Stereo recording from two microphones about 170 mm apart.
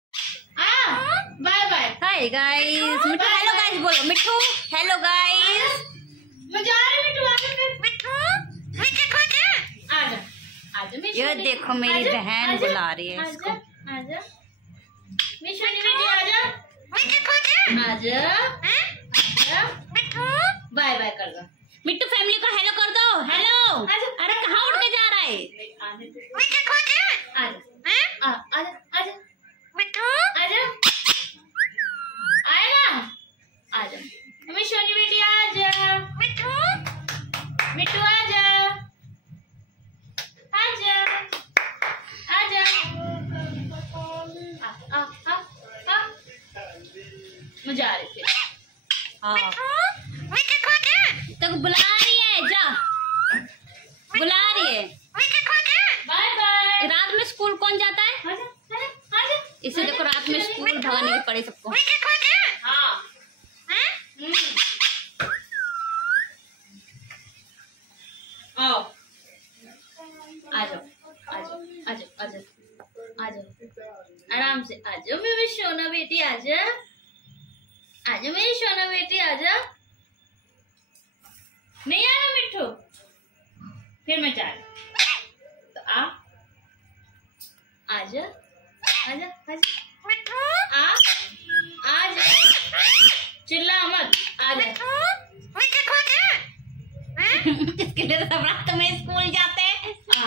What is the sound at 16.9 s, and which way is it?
A child's voice, 25° left (ahead or behind).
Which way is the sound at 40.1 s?
75° left (ahead or behind).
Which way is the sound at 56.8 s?
30° right (ahead or behind).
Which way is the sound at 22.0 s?
30° right (ahead or behind).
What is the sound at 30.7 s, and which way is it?
Dog, 5° right (ahead or behind).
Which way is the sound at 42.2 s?
70° left (ahead or behind).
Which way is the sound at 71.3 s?
70° left (ahead or behind).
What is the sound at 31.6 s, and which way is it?
Whistling, 5° right (ahead or behind).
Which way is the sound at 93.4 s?
70° left (ahead or behind).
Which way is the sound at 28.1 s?
80° left.